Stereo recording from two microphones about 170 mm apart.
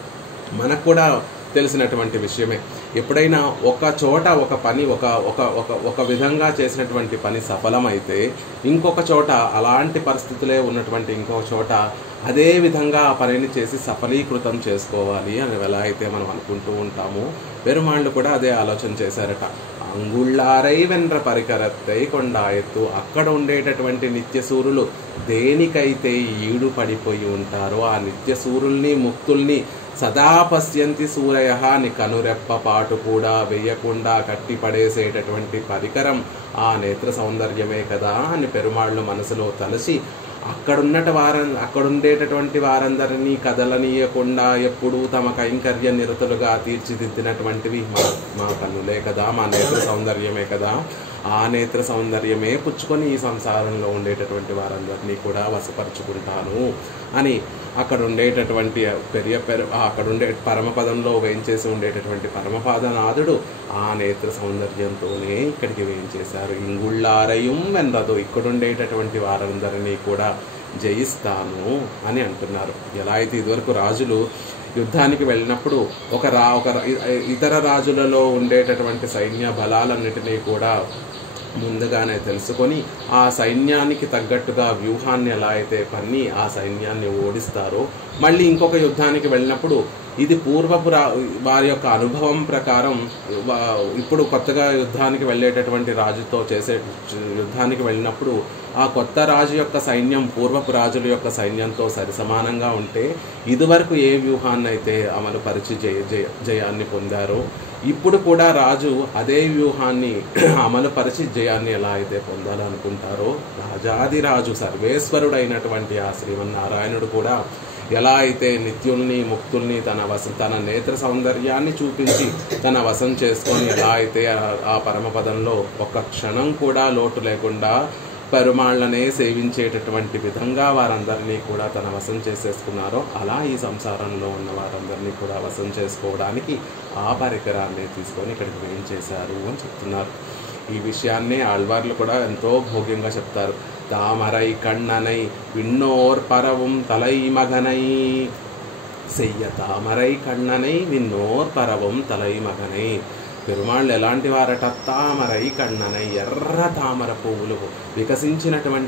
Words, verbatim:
మనకు కూడా తెలిసినటువంటి విషయమే. ఎప్పుడైనా ఒక చోట ఒక పని ఒక ఒక ఒక ఒక విధంగా చేసినటువంటి పని సఫలమైతే ఇంకొక చోట అలాంటి పరిస్థితులే ఉన్నటువంటి ఇంకొక చోట అదే విధంగా ఆ పనిని చేసి సఫలీకృతం చేసుకోవాలి అని ఎలా అయితే మనం అనుకుంటూ ఉంటామో పెరుమాళ్ళు కూడా అదే ఆలోచన చేశారట. అంగుళ్ళారై వెండ్ర పరికరత్తై కొండాయత్తు, అక్కడ ఉండేటటువంటి నిత్యసూరులు దేనికైతే ఈడు పడిపోయి ఉంటారో ఆ నిత్యసూరుల్ని ముక్తుల్ని సదా పశ్యంతి సూరయ అని కనురెప్ప పాటు కూడా వెయ్యకుండా కట్టిపడేసేటటువంటి పరికరం ఆ నేత్ర సౌందర్యమే కదా అని పెరుమాళ్ళు మనసులో తలసి అక్కడున్నట వార అక్కడుండేటటువంటి వారందరినీ కదలనీయకుండా ఎప్పుడూ తమ కైంకర్య నిరతులుగా తీర్చిదిద్దినటువంటివి మా మా కన్నులే కదా, మా నేత్ర సౌందర్యమే కదా. ఆ నేత్ర సౌందర్యమే పుచ్చుకొని ఈ సంసారంలో ఉండేటటువంటి వారందరినీ కూడా వశపరుచుకుంటాను అని అక్కడ ఉండేటటువంటి పెరియ పెరు అక్కడ ఉండే పరమపదంలో వేయించేసి ఉండేటటువంటి పరమపాదనాథుడు ఆ నేత్ర సౌందర్యంతోనే ఇక్కడికి వేయించేశారు. ఇంగుళ్ళారయం వెనరదు, ఇక్కడుండేటటువంటి వారందరినీ కూడా జయిస్తాను అని అంటున్నారు. ఎలా అయితే ఇదివరకు రాజులు యుద్ధానికి వెళ్ళినప్పుడు ఒక రా ఒక ఇతర రాజులలో ఉండేటటువంటి సైన్య బలాలన్నిటినీ కూడా ముందుగానే తెలుసుకొని ఆ సైన్యానికి తగ్గట్టుగా వ్యూహాన్ని ఎలా అయితే పన్ని ఆ సైన్యాన్ని ఓడిస్తారో మళ్ళీ ఇంకొక యుద్ధానికి వెళ్ళినప్పుడు ఇది పూర్వపు రా వారి యొక్క అనుభవం ప్రకారం ఇప్పుడు కొత్తగా యుద్ధానికి వెళ్ళేటటువంటి రాజుతో చేసే యుద్ధానికి వెళ్ళినప్పుడు ఆ కొత్త రాజు యొక్క సైన్యం పూర్వపు రాజుల యొక్క సైన్యంతో సరిసమానంగా ఉంటే ఇదివరకు ఏ వ్యూహాన్ని అయితే అమలు పరిచి జయ జయ జయాన్ని పొందారో ఇప్పుడు కూడా రాజు అదే వ్యూహాన్ని అమలు పరిచి జయాన్ని ఎలా అయితే పొందాలనుకుంటారో రాజాదిరాజు సర్వేశ్వరుడైనటువంటి ఆ శ్రీమన్నారాయణుడు కూడా ఎలా అయితే నిత్యుల్ని ముక్తుల్ని తన వస తన నేత్ర సౌందర్యాన్ని చూపించి తన వశం చేసుకొని ఎలా అయితే ఆ పరమపదంలో ఒక్క క్షణం కూడా లోటు లేకుండా పెరుమాళ్ళనే సేవించేటటువంటి విధంగా వారందరినీ కూడా తన వశం చేసేసుకున్నారో అలా ఈ సంసారంలో ఉన్న వారందరినీ కూడా వశం చేసుకోవడానికి ఆ పరికరాన్ని తీసుకొని ఇక్కడికి వేయించేశారు అని చెప్తున్నారు. ఈ విషయాన్నే ఆళ్వార్లు కూడా ఎంతో భోగ్యంగా చెప్తారు. తామరై కണ്ണనై విన్నోర్ పరవం తలై మగనై సెయ్య తామరై కಣ್ಣనై విన్నోర్ పరవం తలై మగనై. పెరుమాళ్ళు ఎలాంటి వారట? తామరై కಣ್ಣనై, ఎర్ర తామర పువ్వులు వికసించినటువంటి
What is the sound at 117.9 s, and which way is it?
A man's voice, 55° left (ahead or behind).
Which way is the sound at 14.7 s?
45° left (ahead or behind).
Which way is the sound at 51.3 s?
55° left (ahead or behind).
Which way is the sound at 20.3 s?
55° left (ahead or behind).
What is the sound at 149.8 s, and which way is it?
A man's voice, 50° left (ahead or behind).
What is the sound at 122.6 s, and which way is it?
A man's voice, 55° left (ahead or behind).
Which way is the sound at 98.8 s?
50° left (ahead or behind).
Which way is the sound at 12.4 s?
50° left (ahead or behind).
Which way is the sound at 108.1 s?
50° left (ahead or behind).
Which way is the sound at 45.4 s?
55° left (ahead or behind).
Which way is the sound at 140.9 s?
50° left (ahead or behind).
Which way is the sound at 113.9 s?
55° left (ahead or behind).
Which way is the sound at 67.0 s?
50° left (ahead or behind).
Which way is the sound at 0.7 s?
60° left (ahead or behind).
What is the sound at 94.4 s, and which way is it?
A man's voice, 55° left (ahead or behind).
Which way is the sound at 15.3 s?
55° left (ahead or behind).